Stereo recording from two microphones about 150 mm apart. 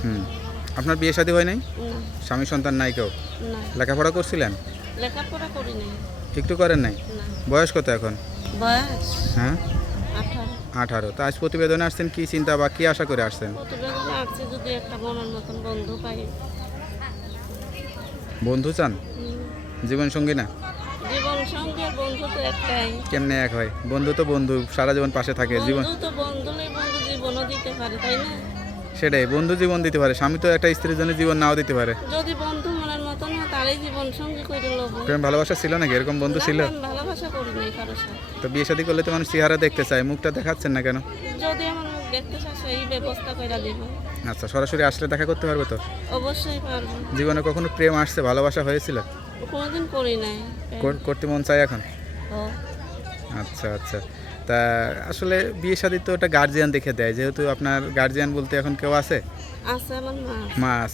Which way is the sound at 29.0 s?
Centre (ahead or behind).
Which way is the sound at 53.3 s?
Centre (ahead or behind).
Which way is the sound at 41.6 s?
45° right (ahead or behind).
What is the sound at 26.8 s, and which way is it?
A child's voice, 40° right (ahead or behind).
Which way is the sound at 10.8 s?
Centre (ahead or behind).